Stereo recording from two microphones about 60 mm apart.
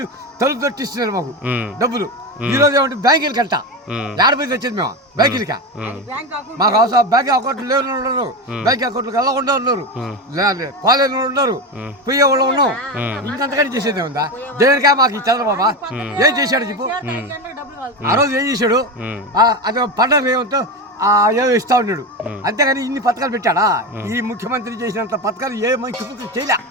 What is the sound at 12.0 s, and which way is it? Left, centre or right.
A man's voice, right.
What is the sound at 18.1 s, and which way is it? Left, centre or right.
A man's voice, right.